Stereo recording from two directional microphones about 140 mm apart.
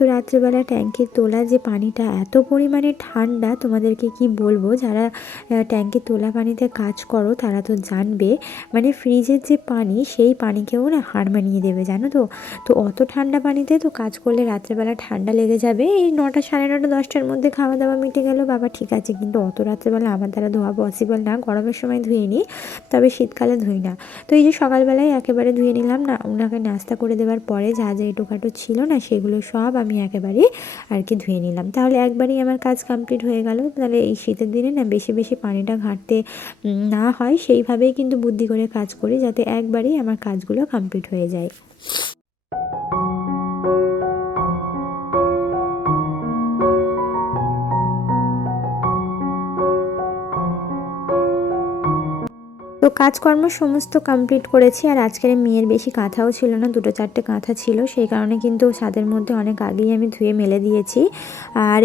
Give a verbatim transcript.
তো রাত্রেবেলা ট্যাঙ্কের তোলা যে পানিটা এত পরিমাণে ঠান্ডা, তোমাদেরকে কি বলবো, যারা ট্যাঙ্কের তোলা পানিতে কাজ করো তারা তো জানবে, মানে ফ্রিজের যে পানি সেই পানিকেও না হার মানিয়ে দেবে, জানো তো। তো অত ঠান্ডা পানিতে তো কাজ করলে রাত্রেবেলা ঠান্ডা লেগে যাবে। এই নটা সাড়ে নটা দশটার মধ্যে খাওয়া দাওয়া মিটে গেল, বাবা ঠিক আছে, কিন্তু অত রাত্রেবেলা আমার দ্বারা ধোয়া পসিবল না। গরমের সময় ধুয়ে নিই, তবে শীতকালে ধুই না। তো এই যে সকালবেলায় একেবারে ধুয়ে নিলাম না, ওনাকে নাস্তা করে দেওয়ার পরে যা যা এটোকাটো ছিল না সেগুলো সব আমি একেবারে আর কি ধুয়ে নিলাম। তাহলে একবারই আমার কাজ কমপ্লিট হয়ে গেল। তাহলে এই শীতের দিনে না বেশি বেশি পানিটা ঘাঁটতে না হয়, সেইভাবেই কিন্তু বুদ্ধি করে কাজ করি যাতে একবারই আমার কাজগুলো কমপ্লিট হয়ে যায়। তো কাজকর্ম সমস্ত কমপ্লিট করেছি। আর আজকের মেয়ের বেশি কাঁথাও ছিল না, দুটো চারটে কাঁথা ছিল, সেই কারণে কিন্তু ছাদের মধ্যে অনেক আগেই আমি ধুয়ে মেলে দিয়েছি। আর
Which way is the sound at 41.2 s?
25° left (ahead or behind).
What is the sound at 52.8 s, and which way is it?
A woman's voice, 25° left (ahead or behind).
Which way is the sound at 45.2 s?
Centre (ahead or behind).